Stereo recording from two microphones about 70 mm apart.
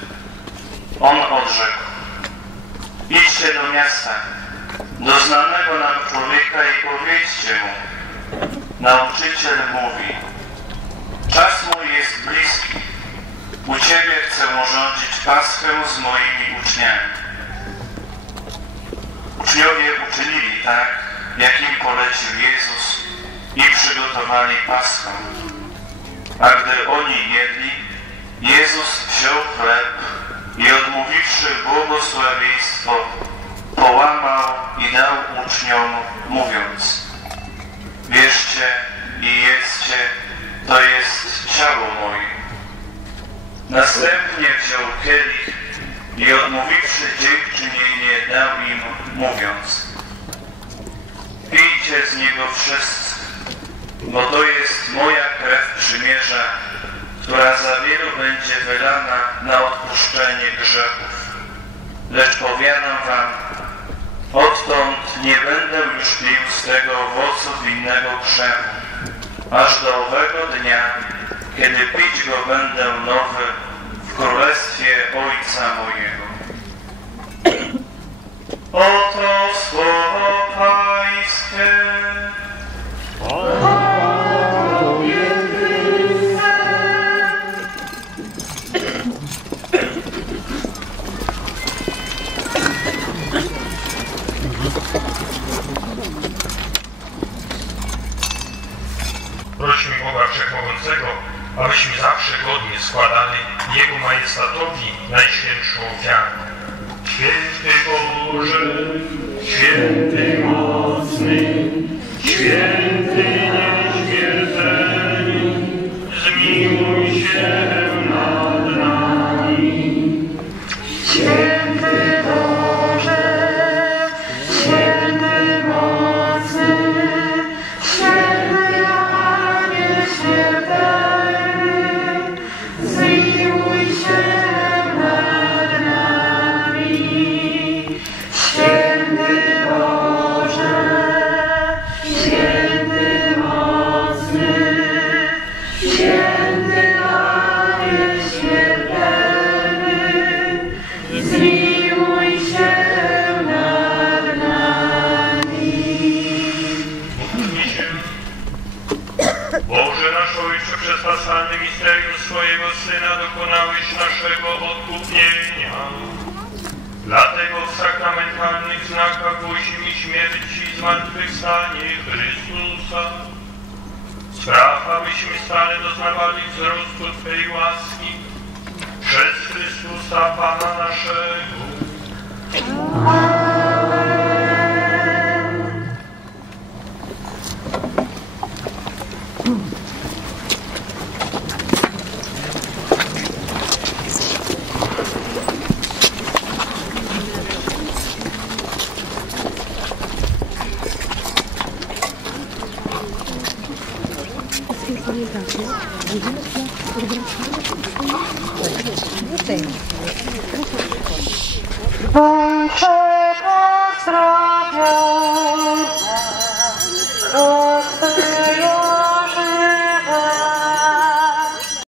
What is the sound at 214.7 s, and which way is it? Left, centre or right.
Music, centre.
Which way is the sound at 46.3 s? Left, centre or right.
Right.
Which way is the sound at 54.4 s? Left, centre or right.
Right.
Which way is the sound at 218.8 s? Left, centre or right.
Centre.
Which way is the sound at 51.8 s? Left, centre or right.
Right.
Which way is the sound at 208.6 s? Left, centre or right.
Right.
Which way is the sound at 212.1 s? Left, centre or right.
Centre.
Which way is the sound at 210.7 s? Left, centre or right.
Centre.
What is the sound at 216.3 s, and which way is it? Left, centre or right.
Jingle bell, right.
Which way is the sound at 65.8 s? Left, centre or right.
Right.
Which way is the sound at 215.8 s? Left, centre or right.
Right.